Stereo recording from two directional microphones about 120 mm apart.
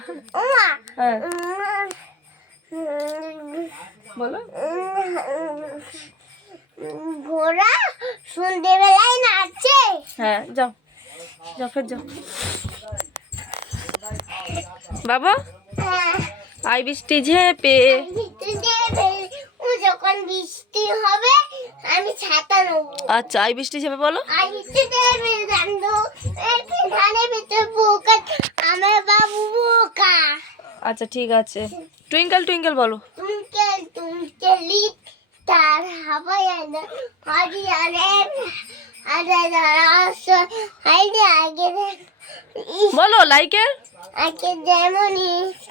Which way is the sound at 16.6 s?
15° left (ahead or behind).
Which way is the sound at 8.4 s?
35° right (ahead or behind).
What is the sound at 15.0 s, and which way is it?
A woman's voice, 15° left (ahead or behind).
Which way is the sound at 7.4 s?
50° right (ahead or behind).